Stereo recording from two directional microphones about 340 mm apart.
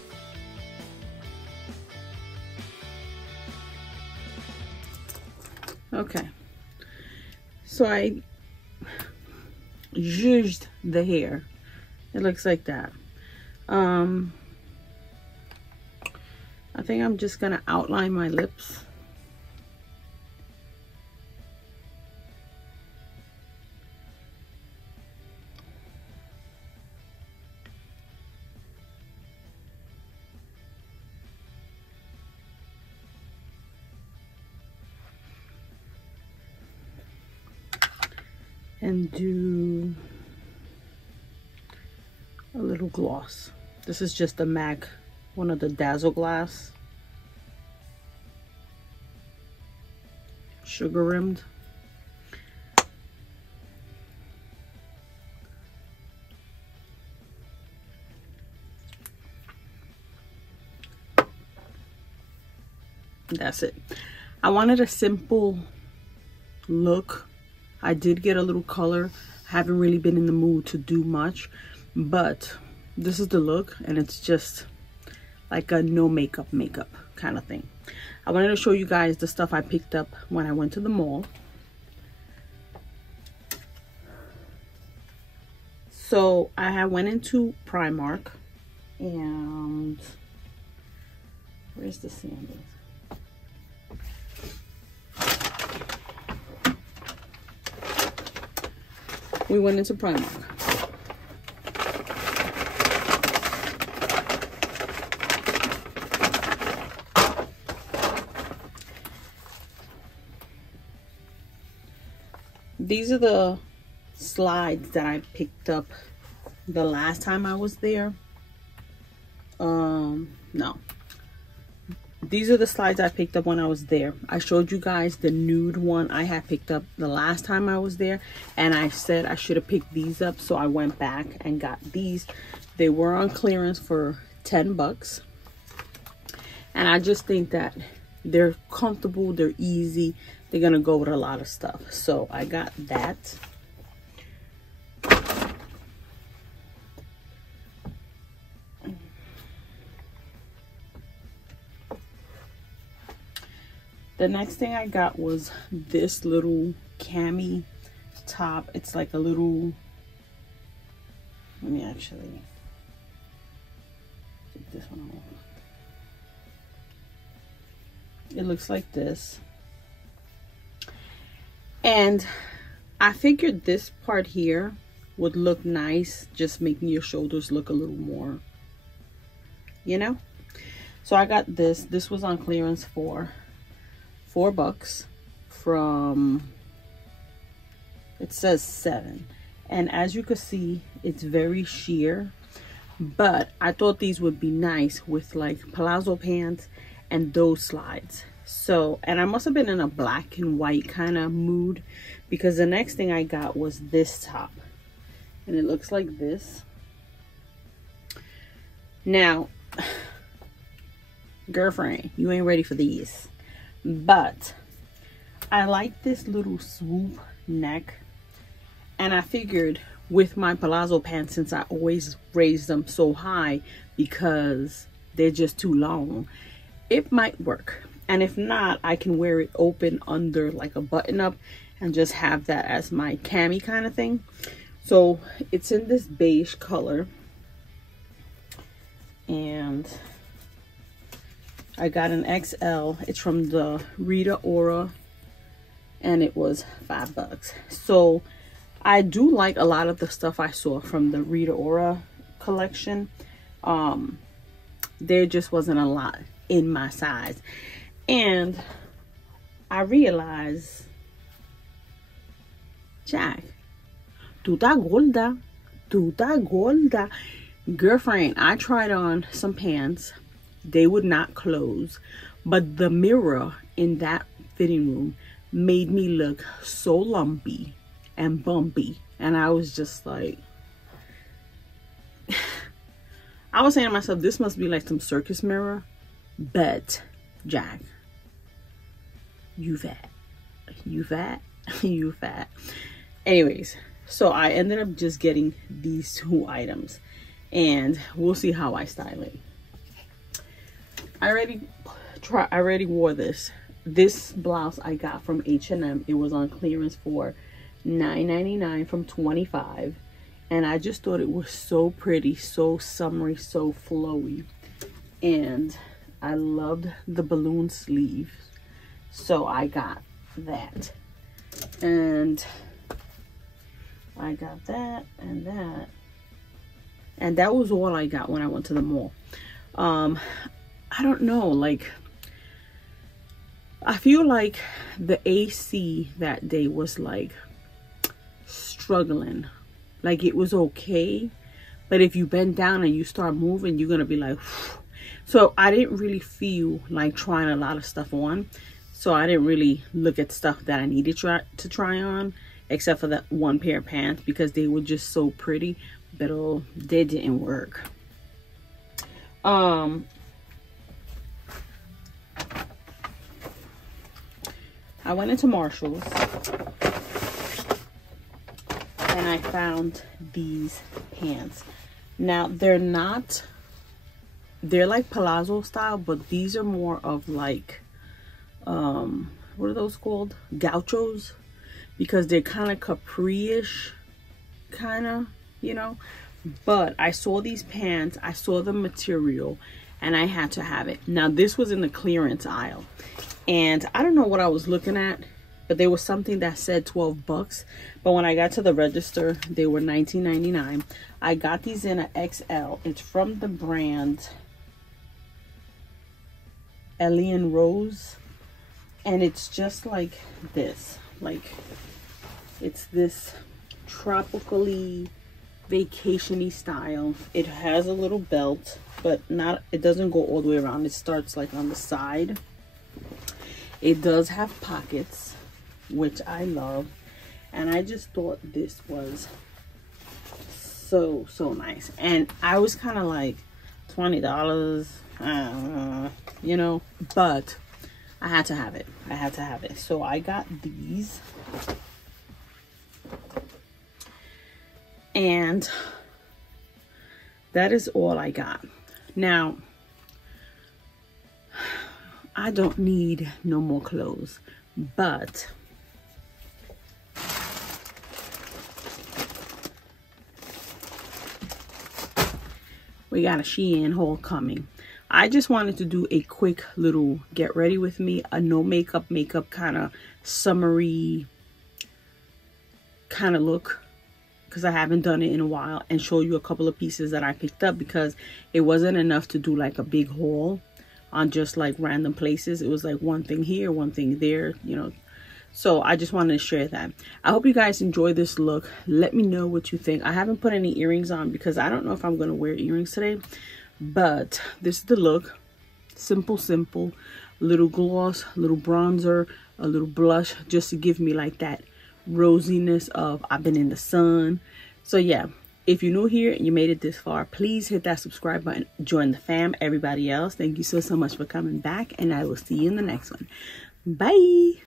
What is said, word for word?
Okay, so I zhuzhed the hair. It looks like that. Um, I think I'm just gonna outline my lips. And do a little gloss. This is just a MAC, one of the Dazzle Glass, sugar rimmed. That's it. I wanted a simple look. I did get a little color. I haven't really been in the mood to do much, but this is the look, and it's just like a no makeup makeup kind of thing. I wanted to show you guys the stuff I picked up when I went to the mall. So I had went into Primark, and where's the sandals? We went into Primark. These are the slides that I picked up the last time I was there. Um, no. These are the slides I picked up when I was there. I showed you guys the nude one I had picked up the last time I was there, and I said I should have picked these up, so I went back and got these. They were on clearance for ten bucks, and I just think that they're comfortable, they're easy, they're gonna go with a lot of stuff. So I got that. The next thing I got was this little cami top. It's like a little, let me actually take this one off. It looks like this. And I figured this part here would look nice, just making your shoulders look a little more, you know? So I got this. This was on clearance for four bucks from, it says seven, and as you can see, it's very sheer, but I thought these would be nice with like palazzo pants and those slides. So, and I must have been in a black and white kind of mood, because the next thing I got was this top, and it looks like this. Now, girlfriend, you ain't ready for these. But I like this little swoop neck, and I figured with my palazzo pants, since I always raise them so high because they're just too long, it might work. And if not, I can wear it open under like a button up and just have that as my cami kind of thing. So it's in this beige color, and I got an X L. It's from the Rita Ora, and it was five bucks. So I do like a lot of the stuff I saw from the Rita Ora collection. Um, there just wasn't a lot in my size, and I realized Jack. Tu tá gorda. Tu tá gorda. Girlfriend, I tried on some pants. They would not close. But the mirror in that fitting room made me look so lumpy and bumpy. And I was just like, I was saying to myself, this must be like some circus mirror. But Jack, you fat. You fat. You fat. Anyways, so I ended up just getting these two items. And we'll see how I style it. I already try I already wore this. This blouse I got from H and M. It was on clearance for nine ninety-nine from twenty-five. And I just thought it was so pretty, so summery, so flowy. And I loved the balloon sleeves. So I got that. And I got that and that. And that was all I got when I went to the mall. Um, I don't know, like, I feel like the A C that day was like struggling. Like it was okay, but if you bend down and you start moving, you're gonna be like, whew. So I didn't really feel like trying a lot of stuff on. So I didn't really look at stuff that I needed to try, to try on, except for that one pair of pants because they were just so pretty, but oh, they didn't work. Um, I went into Marshall's and I found these pants. Now they're not, they're like palazzo style, but these are more of like, um, what are those called? Gauchos, because they're kind of capri-ish, kind of, you know. But I saw these pants, I saw the material, and I had to have it. Now this was in the clearance aisle, and I don't know what I was looking at, but there was something that said twelve bucks. But when I got to the register, they were nineteen ninety-nine. I got these in an X L. It's from the brand Elian Rose, and it's just like this. Like, it's this tropically vacation-y style. It has a little belt, but not, it doesn't go all the way around. It starts like on the side. It does have pockets, which I love, and I just thought this was so so nice. And I was kind of like twenty dollars, uh, you know, but I had to have it. I had to have it. So I got these. And that is all I got. Now, I don't need no more clothes, but we got a Shein haul coming. I just wanted to do a quick little get ready with me, a no makeup makeup kind of summery kind of look, because I haven't done it in a while, and show you a couple of pieces that I picked up, because it wasn't enough to do like a big haul on just like random places. It was like one thing here, one thing there, you know. So I just wanted to share that. I hope you guys enjoy this look. Let me know what you think. I haven't put any earrings on because I don't know if I'm going to wear earrings today, but this is the look. Simple, simple, little gloss, little bronzer, a little blush, just to give me like that rosiness of I've been in the sun. So yeah, if you're new here and you made it this far, please hit that subscribe button, join the fam. Everybody else, thank you so so much for coming back, and I will see you in the next one. Bye.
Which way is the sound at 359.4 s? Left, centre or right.
Centre.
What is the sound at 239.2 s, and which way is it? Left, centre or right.
Speech, centre.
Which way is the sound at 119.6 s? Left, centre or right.
Centre.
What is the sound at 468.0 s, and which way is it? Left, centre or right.
Speech, centre.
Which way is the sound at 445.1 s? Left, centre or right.
Centre.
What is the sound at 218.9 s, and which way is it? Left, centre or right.
Speech, centre.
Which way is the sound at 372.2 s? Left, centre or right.
Centre.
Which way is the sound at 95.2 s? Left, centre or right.
Centre.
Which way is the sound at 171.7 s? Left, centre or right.
Centre.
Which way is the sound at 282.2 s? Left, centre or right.
Centre.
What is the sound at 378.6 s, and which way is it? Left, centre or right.
Speech, centre.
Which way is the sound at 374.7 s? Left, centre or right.
Centre.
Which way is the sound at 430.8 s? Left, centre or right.
Centre.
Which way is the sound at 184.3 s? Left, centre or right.
Centre.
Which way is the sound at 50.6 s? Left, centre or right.
Centre.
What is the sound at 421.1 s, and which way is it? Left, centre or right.
Speech, centre.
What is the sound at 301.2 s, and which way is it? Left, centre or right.
Speech, centre.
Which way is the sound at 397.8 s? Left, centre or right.
Centre.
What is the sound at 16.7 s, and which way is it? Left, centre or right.
Speech, centre.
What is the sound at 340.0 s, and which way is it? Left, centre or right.
Speech, centre.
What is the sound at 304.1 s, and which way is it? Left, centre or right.
Speech, centre.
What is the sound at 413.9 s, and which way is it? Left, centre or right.
Speech, centre.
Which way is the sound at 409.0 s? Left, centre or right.
Centre.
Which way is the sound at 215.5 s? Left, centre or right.
Centre.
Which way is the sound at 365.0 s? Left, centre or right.
Centre.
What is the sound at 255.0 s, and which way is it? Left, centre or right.
Speech, centre.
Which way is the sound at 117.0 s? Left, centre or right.
Centre.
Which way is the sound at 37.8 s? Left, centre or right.
Centre.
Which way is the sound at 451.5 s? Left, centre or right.
Centre.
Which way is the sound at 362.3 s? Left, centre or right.
Centre.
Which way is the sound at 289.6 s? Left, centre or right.
Centre.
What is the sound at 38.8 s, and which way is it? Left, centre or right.
Speech, centre.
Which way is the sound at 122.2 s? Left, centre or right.
Centre.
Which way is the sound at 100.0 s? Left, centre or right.
Centre.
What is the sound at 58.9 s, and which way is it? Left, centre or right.
Music, centre.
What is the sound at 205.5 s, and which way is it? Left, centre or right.
Speech, centre.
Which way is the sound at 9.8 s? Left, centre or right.
Centre.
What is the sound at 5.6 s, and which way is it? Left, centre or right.
Keys jangling, centre.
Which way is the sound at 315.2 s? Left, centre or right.
Centre.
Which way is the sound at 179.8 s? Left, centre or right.
Centre.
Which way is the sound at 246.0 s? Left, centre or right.
Centre.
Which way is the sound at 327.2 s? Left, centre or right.
Centre.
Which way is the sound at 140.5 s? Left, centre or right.
Centre.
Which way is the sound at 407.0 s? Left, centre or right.
Centre.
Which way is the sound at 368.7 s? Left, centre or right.
Centre.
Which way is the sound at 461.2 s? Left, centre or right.
Centre.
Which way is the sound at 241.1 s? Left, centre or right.
Centre.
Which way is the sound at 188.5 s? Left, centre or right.
Centre.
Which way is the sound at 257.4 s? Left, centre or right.
Centre.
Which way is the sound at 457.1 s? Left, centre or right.
Centre.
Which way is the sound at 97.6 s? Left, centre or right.
Centre.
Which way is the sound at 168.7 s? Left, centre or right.
Centre.